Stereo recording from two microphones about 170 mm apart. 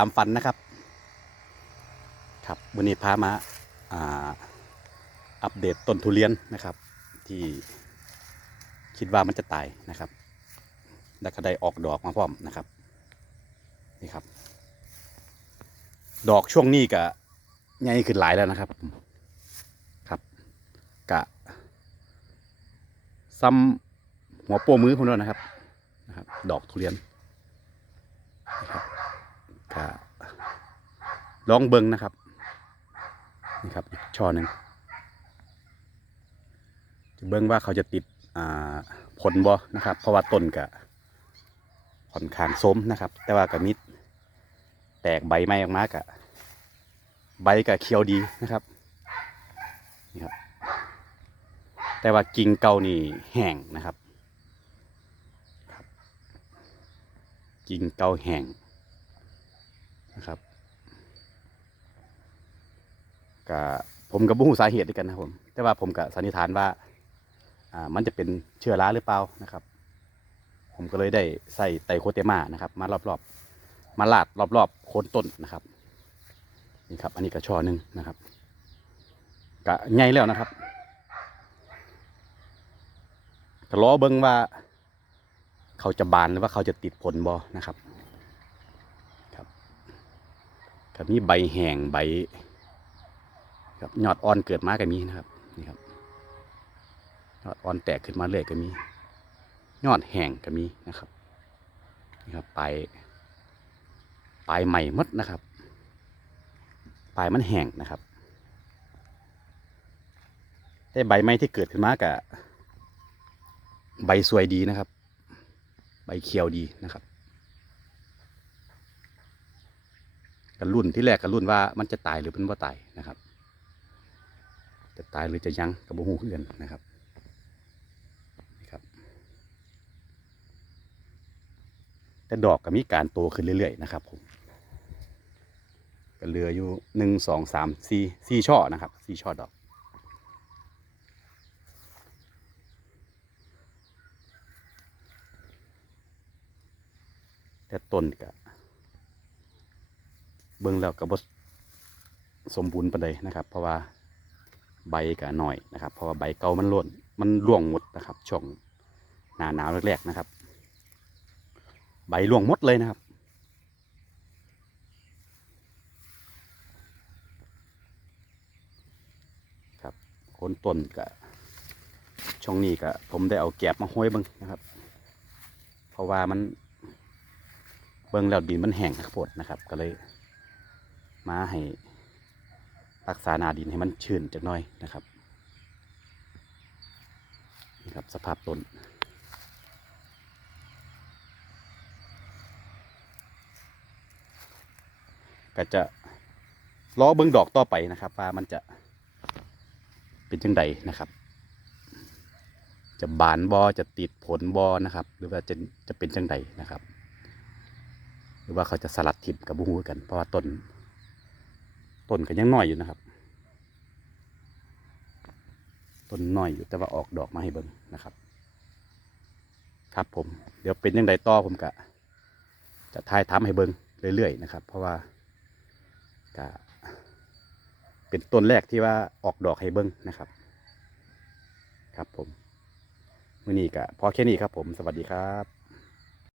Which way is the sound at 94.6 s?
10° left (ahead or behind).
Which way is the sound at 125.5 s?
5° left (ahead or behind).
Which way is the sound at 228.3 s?
15° left (ahead or behind).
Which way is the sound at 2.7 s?
5° left (ahead or behind).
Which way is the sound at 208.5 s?
20° left (ahead or behind).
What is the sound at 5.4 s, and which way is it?
Speech, 5° left (ahead or behind).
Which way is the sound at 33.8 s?
10° left (ahead or behind).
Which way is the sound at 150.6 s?
5° left (ahead or behind).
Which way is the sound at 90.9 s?
10° left (ahead or behind).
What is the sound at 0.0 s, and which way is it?
Speech, 10° left (ahead or behind).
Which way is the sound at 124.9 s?
5° left (ahead or behind).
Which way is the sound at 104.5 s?
10° left (ahead or behind).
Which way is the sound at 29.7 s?
15° left (ahead or behind).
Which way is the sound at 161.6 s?
5° left (ahead or behind).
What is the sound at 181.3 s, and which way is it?
Speech, 10° left (ahead or behind).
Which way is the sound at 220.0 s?
10° left (ahead or behind).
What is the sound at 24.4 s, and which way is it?
Speech, 5° left (ahead or behind).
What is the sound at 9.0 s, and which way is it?
Speech, 5° left (ahead or behind).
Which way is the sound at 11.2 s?
Centre (ahead or behind).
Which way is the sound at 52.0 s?
5° left (ahead or behind).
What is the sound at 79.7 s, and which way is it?
Speech, 5° left (ahead or behind).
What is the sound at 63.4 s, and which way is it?
Speech, 5° left (ahead or behind).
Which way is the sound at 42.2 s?
Centre (ahead or behind).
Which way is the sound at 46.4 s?
25° left (ahead or behind).